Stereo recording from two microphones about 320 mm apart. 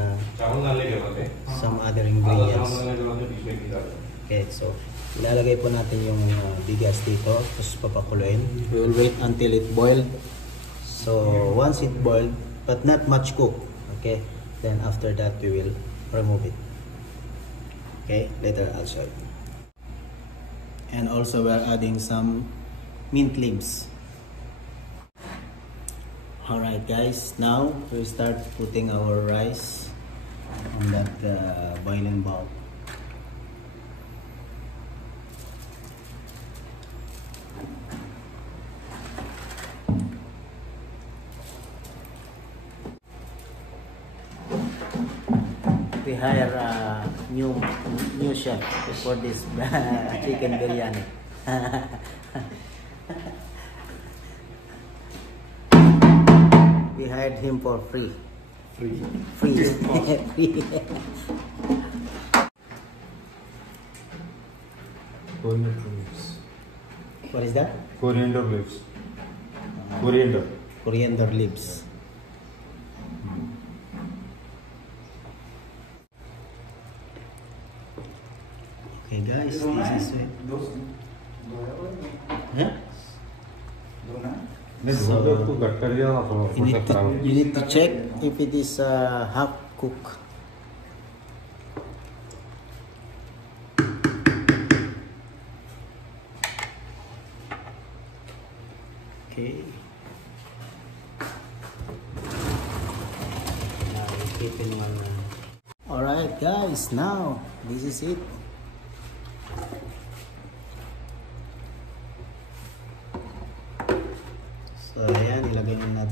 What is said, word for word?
some other ingredients. Okay, so ilalagay po natin yung uh, bigas dito, tapos papakuluin. We will wait until it boiled. So once it boiled, but not much cook, okay, then after that we will remove it. Okay, later I'll show you. And also we're adding some mint leaves. Alright guys, now we start putting our rice on that uh, boiling bowl. We hire a new new chef for this chicken biryani. We hired him for free. Free. Free. Free. Coriander leaves. What is that? Coriander leaves. Uh, coriander. Coriander leaves. Okay guys, this is it. Huh? So, you need to, you need to check if it is uh, half cooked. Okay. Now keep in one. Uh... All right, guys. Now this is it. So, ayan, ilagay na natin.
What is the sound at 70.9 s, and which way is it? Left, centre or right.
A man's voice, centre.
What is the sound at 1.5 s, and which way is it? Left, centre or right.
A man's voice, left.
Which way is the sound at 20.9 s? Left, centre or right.
Centre.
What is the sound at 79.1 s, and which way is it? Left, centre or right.
A man's voice, left.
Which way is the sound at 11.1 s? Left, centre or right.
Left.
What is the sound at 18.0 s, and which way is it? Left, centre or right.
A man's voice, left.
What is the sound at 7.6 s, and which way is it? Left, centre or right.
A man's voice, left.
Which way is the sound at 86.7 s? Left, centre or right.
Centre.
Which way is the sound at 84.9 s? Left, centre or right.
Centre.